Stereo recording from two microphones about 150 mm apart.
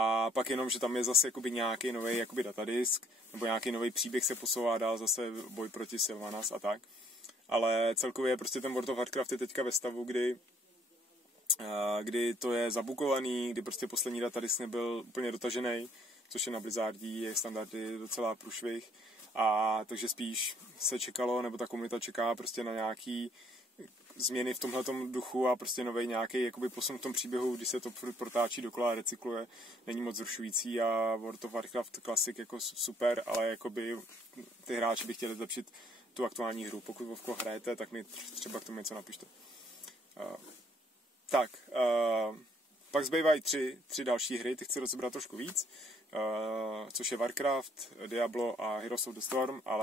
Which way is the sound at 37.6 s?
Centre (ahead or behind).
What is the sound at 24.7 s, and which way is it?
Speech, 10° right (ahead or behind).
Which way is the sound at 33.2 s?
Centre (ahead or behind).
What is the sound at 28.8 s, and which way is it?
Speech, 10° right (ahead or behind).